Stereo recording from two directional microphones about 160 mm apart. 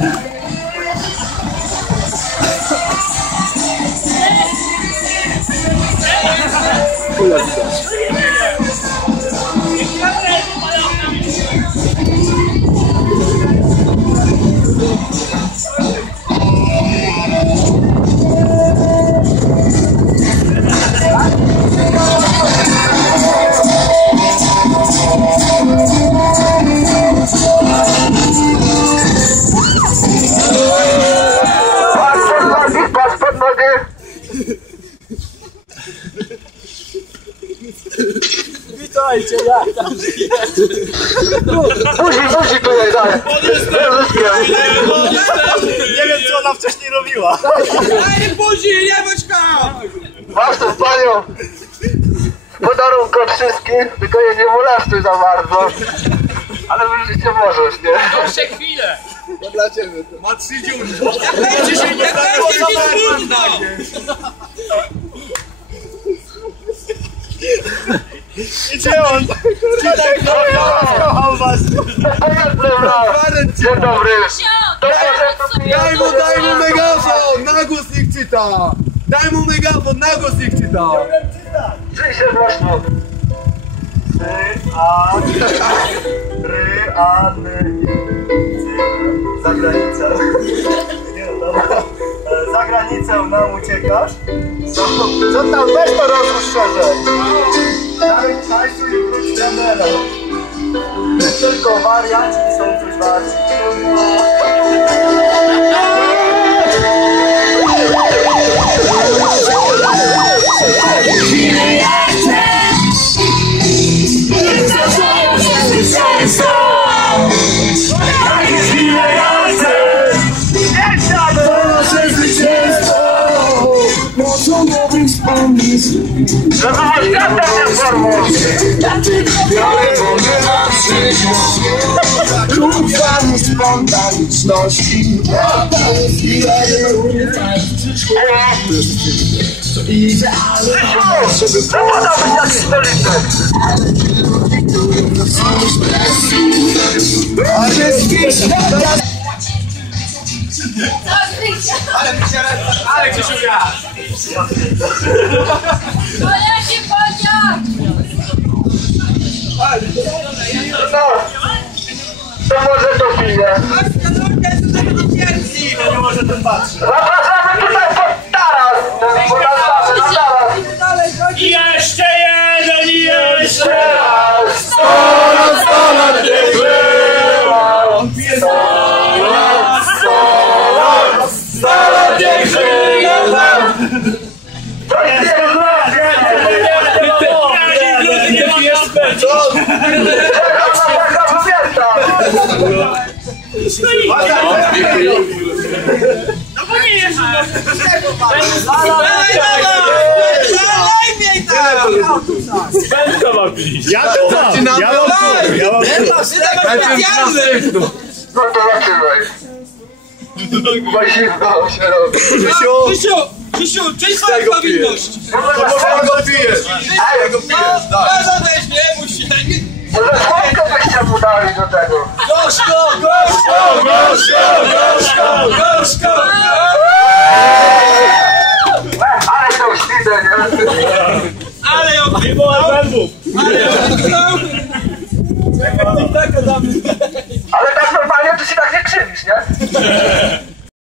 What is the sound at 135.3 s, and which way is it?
Music, 35° right (ahead or behind).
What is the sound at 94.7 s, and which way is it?
Speech, 10° left (ahead or behind).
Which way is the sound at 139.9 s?
75° right (ahead or behind).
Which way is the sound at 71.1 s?
10° right (ahead or behind).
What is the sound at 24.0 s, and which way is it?
Music, 30° right (ahead or behind).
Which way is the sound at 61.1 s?
70° left (ahead or behind).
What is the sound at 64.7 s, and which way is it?
Speech, 60° right (ahead or behind).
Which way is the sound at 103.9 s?
25° left (ahead or behind).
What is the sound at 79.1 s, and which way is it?
A man's voice, 70° right (ahead or behind).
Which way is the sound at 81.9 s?
65° left (ahead or behind).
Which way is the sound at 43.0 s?
15° left (ahead or behind).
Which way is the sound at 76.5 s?
75° right (ahead or behind).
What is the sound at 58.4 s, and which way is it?
Speech, 75° left (ahead or behind).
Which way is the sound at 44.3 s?
70° left (ahead or behind).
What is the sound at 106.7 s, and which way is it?
Emergency vehicle, 15° left (ahead or behind).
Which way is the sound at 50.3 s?
Centre (ahead or behind).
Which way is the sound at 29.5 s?
40° left (ahead or behind).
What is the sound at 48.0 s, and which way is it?
Music, 80° left.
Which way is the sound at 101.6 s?
25° left (ahead or behind).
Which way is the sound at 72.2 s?
25° left (ahead or behind).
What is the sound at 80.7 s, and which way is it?
Speech, 50° right (ahead or behind).